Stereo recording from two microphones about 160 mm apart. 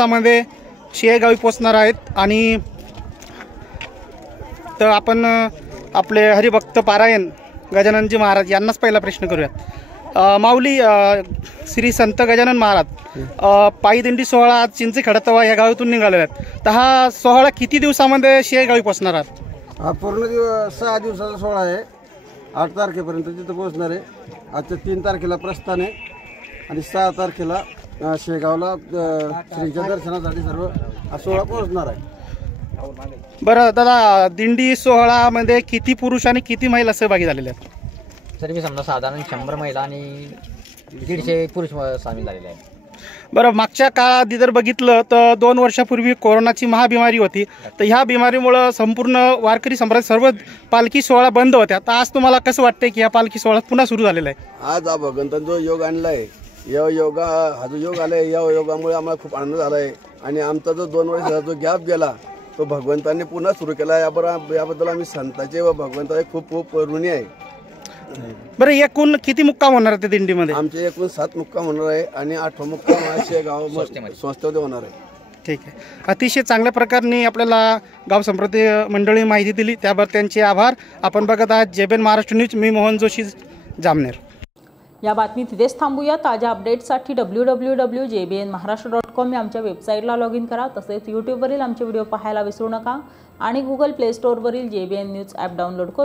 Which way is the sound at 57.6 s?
30° right (ahead or behind).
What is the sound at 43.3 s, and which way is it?
Speech, 5° right (ahead or behind).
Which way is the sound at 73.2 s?
35° right (ahead or behind).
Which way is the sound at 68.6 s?
5° right (ahead or behind).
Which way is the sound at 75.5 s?
Centre (ahead or behind).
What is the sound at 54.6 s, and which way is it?
A man's voice, 30° right (ahead or behind).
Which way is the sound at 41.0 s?
25° right (ahead or behind).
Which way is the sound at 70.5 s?
30° right (ahead or behind).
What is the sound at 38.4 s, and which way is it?
Speech, 30° right (ahead or behind).